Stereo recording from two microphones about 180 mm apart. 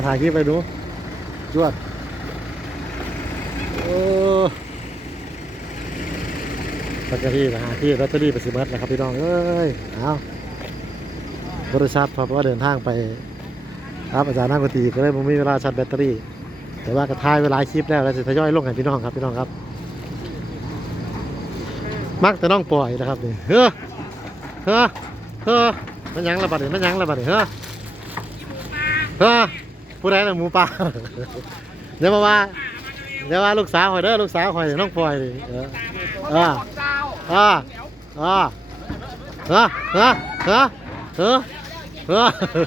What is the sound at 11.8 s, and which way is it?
Speech, 25° right (ahead or behind).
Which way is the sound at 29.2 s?
10° right (ahead or behind).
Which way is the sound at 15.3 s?
5° right (ahead or behind).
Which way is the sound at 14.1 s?
15° right (ahead or behind).